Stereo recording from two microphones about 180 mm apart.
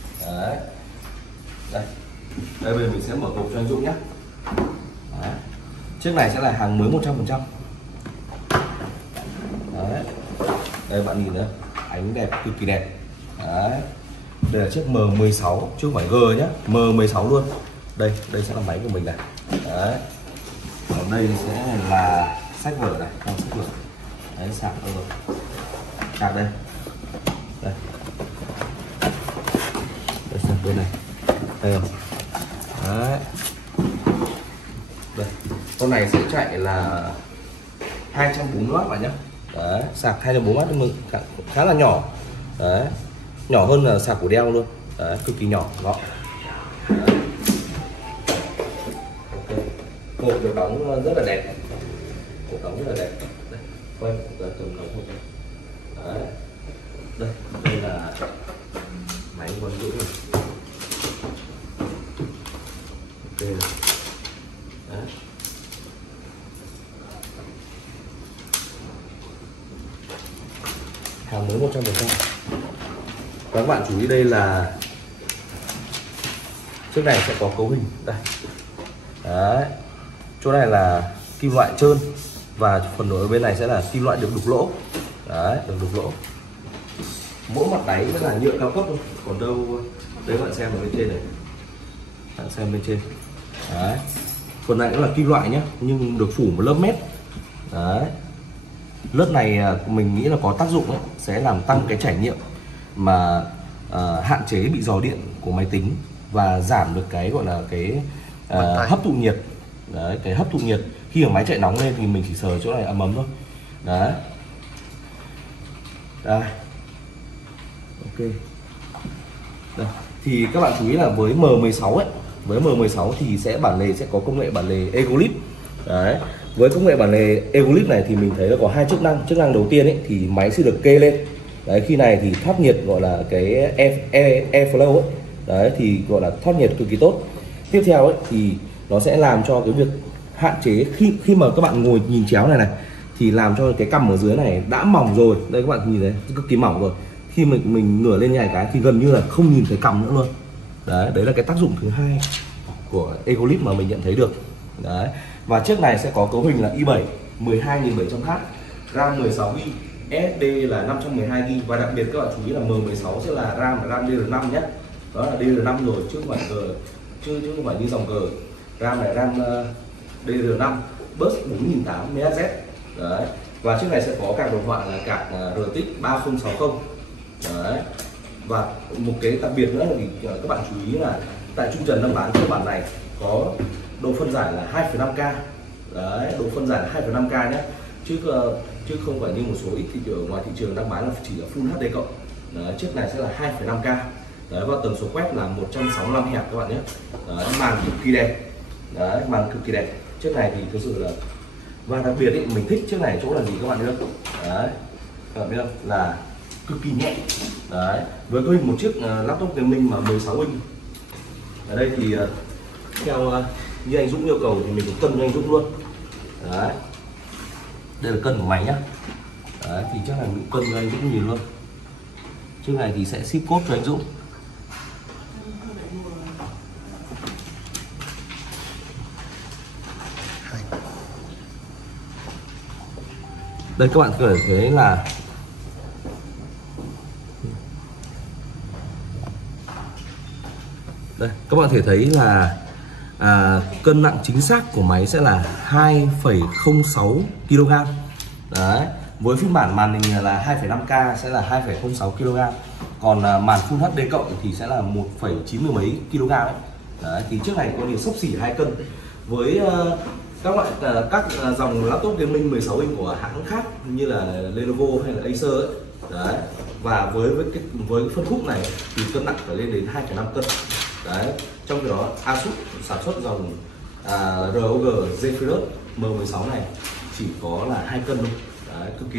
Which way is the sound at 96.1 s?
Centre (ahead or behind).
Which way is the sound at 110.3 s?
5° left (ahead or behind).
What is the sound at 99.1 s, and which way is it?
Speech, 5° left (ahead or behind).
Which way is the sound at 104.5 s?
15° left (ahead or behind).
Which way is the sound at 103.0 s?
5° left (ahead or behind).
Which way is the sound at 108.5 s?
10° left (ahead or behind).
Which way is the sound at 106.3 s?
Centre (ahead or behind).